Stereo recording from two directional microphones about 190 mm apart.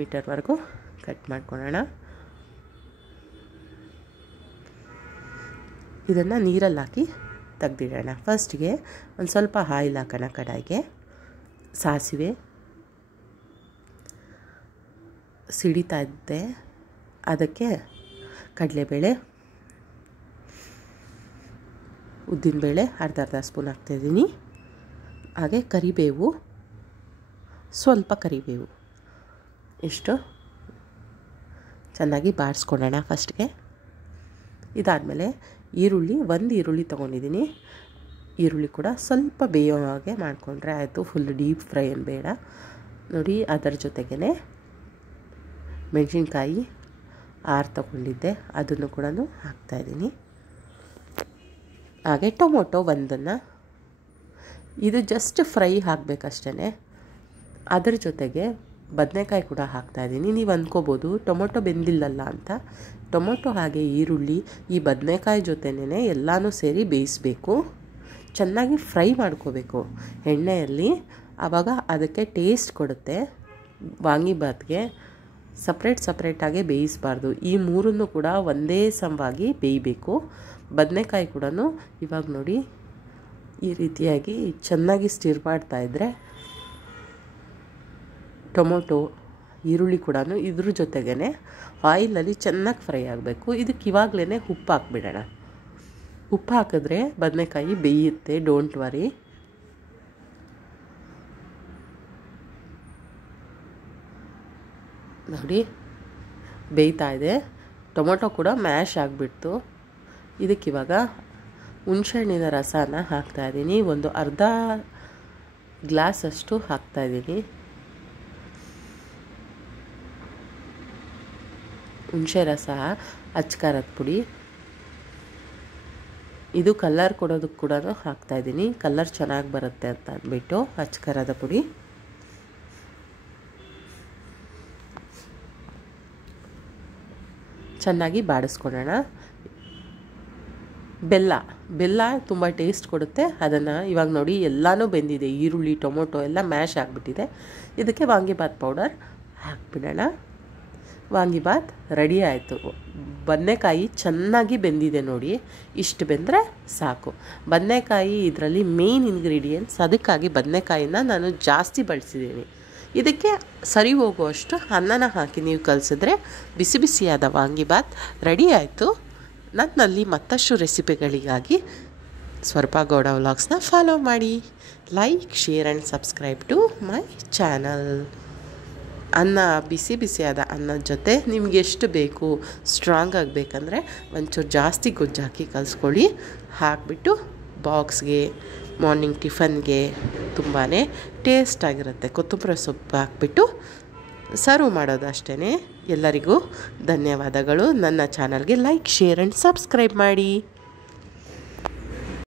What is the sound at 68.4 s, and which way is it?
A woman's voice, 10° right (ahead or behind).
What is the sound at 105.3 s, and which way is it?
Speech, 10° right (ahead or behind).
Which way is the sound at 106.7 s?
10° right (ahead or behind).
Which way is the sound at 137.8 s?
5° right (ahead or behind).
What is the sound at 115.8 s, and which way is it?
Speech, 10° right (ahead or behind).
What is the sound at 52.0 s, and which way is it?
A woman's voice, 20° right (ahead or behind).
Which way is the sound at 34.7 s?
10° right (ahead or behind).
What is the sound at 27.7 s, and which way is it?
Speech, 20° right (ahead or behind).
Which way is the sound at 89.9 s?
10° right (ahead or behind).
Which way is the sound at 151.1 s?
10° right (ahead or behind).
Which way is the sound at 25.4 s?
20° right (ahead or behind).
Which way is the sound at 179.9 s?
10° right (ahead or behind).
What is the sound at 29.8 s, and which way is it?
A woman's voice, 10° right (ahead or behind).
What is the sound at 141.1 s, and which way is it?
A woman's voice, 10° right (ahead or behind).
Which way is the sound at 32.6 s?
30° right (ahead or behind).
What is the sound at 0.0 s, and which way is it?
Speech, 10° right (ahead or behind).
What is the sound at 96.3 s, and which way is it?
Speech, 10° right (ahead or behind).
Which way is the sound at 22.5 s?
20° right (ahead or behind).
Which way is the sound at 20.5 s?
10° right (ahead or behind).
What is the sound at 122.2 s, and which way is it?
Speech, 5° right (ahead or behind).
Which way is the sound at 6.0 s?
15° right (ahead or behind).